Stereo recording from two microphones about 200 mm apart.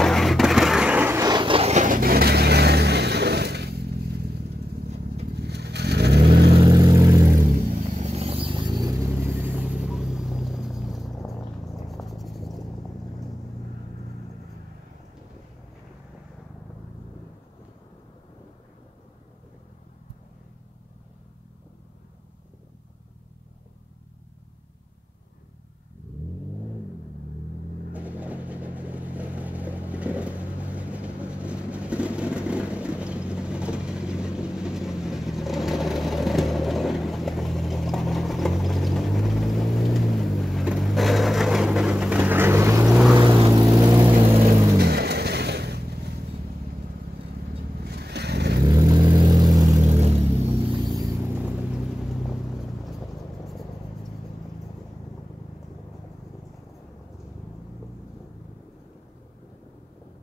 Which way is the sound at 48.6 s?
20° right (ahead or behind).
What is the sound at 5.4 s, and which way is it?
Vehicle, 55° right (ahead or behind).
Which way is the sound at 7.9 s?
35° right (ahead or behind).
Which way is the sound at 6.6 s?
20° right (ahead or behind).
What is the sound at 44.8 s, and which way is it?
Vehicle, 55° right (ahead or behind).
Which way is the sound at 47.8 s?
55° right (ahead or behind).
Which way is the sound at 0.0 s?
Centre (ahead or behind).